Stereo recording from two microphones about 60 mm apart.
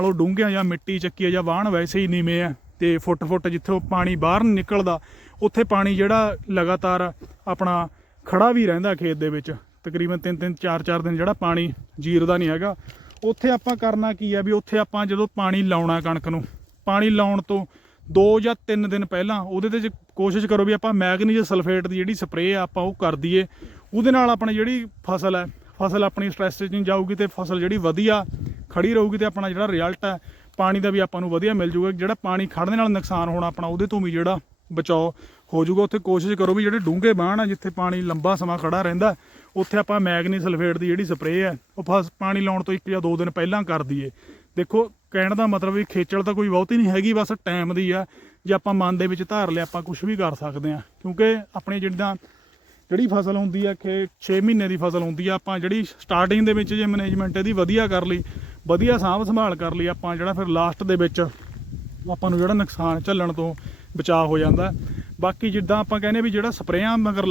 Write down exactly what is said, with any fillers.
ਉਹ ਡੂੰਘਿਆਂ ਜਾਂ ਮਿੱਟੀ ਚੱਕੀ ਆ ਜਾਂ ਵਾਹਣ ਵੈਸੇ ਹੀ ਨੀਵੇਂ ਆ ਤੇ ਫੁੱਟ ਫੁੱਟ ਜਿੱਥੋਂ ਪਾਣੀ ਬਾਹਰ ਨਿਕਲਦਾ ਉੱਥੇ ਪਾਣੀ ਜਿਹੜਾ ਲਗਾਤਾਰ ਆਪਣਾ ਖੜਾ ਵੀ ਰਹਿੰਦਾ ਖੇਤ ਦੇ ਵਿੱਚ। ਤਕਰੀਬਨ ਤਿੰਨ ਤਿੰਨ ਚਾਰ ਚਾਰ ਦਿਨ ਜਿਹੜਾ ਪਾਣੀ ਜੀਰਦਾ ਨਹੀਂ ਹੈਗਾ। ਉੱਥੇ ਆਪਾਂ ਕਰਨਾ ਕੀ ਆ ਵੀ ਉੱਥੇ ਆਪਾਂ ਜਦੋਂ ਪਾਣੀ ਲਾਉਣਾ ਕਣਕ ਨੂੰ, ਪਾਣੀ ਲਾਉਣ ਤੋਂ ਦੋ ਜਾਂ ਤਿੰਨ ਦਿਨ ਪਹਿਲਾਂ ਉਹਦੇ 'ਤੇ ਕੋਸ਼ਿਸ਼ ਕਰੋ ਵੀ ਆਪਾਂ ਮੈਗਨੀਜ਼ ਸਲਫੇਟ ਦੀ ਜਿਹੜੀ ਸਪਰੇਅ ਆ ਆਪਾਂ ਉਹ ਕਰ ਦਈਏ। ਉਹਦੇ ਨਾਲ ਆਪਣੀ ਜਿਹੜੀ ਫਸਲ ਹੈ ਫਸਲ ਆਪਣੀ ਸਟ੍ਰੈਸ 'ਚ ਨਹੀਂ ਜਾਊਗੀ ਅਤੇ ਫਸਲ ਜਿਹੜੀ ਵਧੀਆ ਖੜੀ ਰਹੂਗੀ ਅਤੇ ਆਪਣਾ ਜਿਹੜਾ ਰਿਜ਼ਲਟ ਹੈ ਪਾਣੀ ਦਾ ਵੀ ਆਪਾਂ ਨੂੰ ਵਧੀਆ ਮਿਲ ਜੂਗਾ। ਜਿਹੜਾ ਪਾਣੀ ਖੜ੍ਹਨ ਨਾਲ ਨੁਕਸਾਨ ਹੋਣਾ ਆਪਣਾ ਉਹਦੇ ਤੋਂ ਵੀ ਜਿਹੜਾ ਬਚਾਓ ਹੋ ਜਾਊਗਾ। ਉੱਥੇ ਕੋਸ਼ਿਸ਼ ਕਰੋ ਵੀ ਜਿਹੜੇ ਡੂੰਘੇ ਬਾਹਣ ਆ ਜਿੱਥੇ ਪਾਣੀ ਲੰਬਾ ਸਮਾਂ ਖੜਾ ਰਹਿੰਦਾ ਉੱਥੇ ਆਪਾਂ ਮੈਗਨੀਜ਼ ਸਲਫੇਟ ਦੀ ਜਿਹੜੀ ਸਪਰੇਅ ਹੈ ਉਹ ਫਸ ਪਾਣੀ ਲਾਉਣ ਤੋਂ ਇੱਕ ਜਾਂ ਦੋ ਦਿਨ ਪਹਿਲਾਂ ਕਰ ਦਈਏ। ਦੇਖੋ ਕਹਿਣ ਦਾ ਮਤਲਬ ਵੀ ਖੇਚਲ ਤਾਂ ਕੋਈ ਬਹੁਤੀ ਨਹੀਂ ਹੈਗੀ, ਬਸ ਟਾਈਮ ਦੀ ਆ। ਜੇ ਆਪਾਂ ਮਨ ਦੇ ਵਿੱਚ ਧਾਰ ਲਿਆ ਆਪਾਂ ਕੁਛ ਵੀ ਕਰ ਸਕਦੇ ਹਾਂ, ਕਿਉਂਕਿ ਆਪਣੇ ਜਿੱਦਾਂ ਜਿਹੜੀ ਫਸਲ ਹੁੰਦੀ ਆ ਕਿ ਛੇ ਮਹੀਨੇ ਦੀ ਫਸਲ ਹੁੰਦੀ ਆ, ਆਪਾਂ ਜਿਹੜੀ ਸਟਾਰਟਿੰਗ ਦੇ ਵਿੱਚ ਜੇ ਮੈਨੇਜਮੈਂਟ ਇਹਦੀ ਵਧੀਆ ਕਰ ਲਈ, ਵਧੀਆ ਸਾਂਭ ਸੰਭਾਲ ਕਰ ਲਈ, ਆਪਾਂ ਜਿਹੜਾ ਫਿਰ ਲਾਸਟ ਦੇ ਵਿੱਚ ਆਪਾਂ ਨੂੰ ਜਿਹੜਾ ਨੁਕਸਾਨ ਝੱਲਣ ਤੋਂ ਬਚਾਅ ਹੋ ਜਾਂਦਾ। ਬਾਕੀ ਜਿੱਦਾਂ ਆਪਾਂ ਕਹਿੰਦੇ ਵੀ ਜਿਹੜਾ ਸਪਰੇਆਂ ਮਗਰ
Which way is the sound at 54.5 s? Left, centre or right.
Right.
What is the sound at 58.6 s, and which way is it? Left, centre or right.
Speech, right.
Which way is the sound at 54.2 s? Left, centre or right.
Right.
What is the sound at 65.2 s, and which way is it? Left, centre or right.
Speech, right.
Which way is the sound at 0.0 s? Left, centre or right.
Right.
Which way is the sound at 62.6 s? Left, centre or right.
Right.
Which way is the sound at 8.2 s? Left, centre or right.
Right.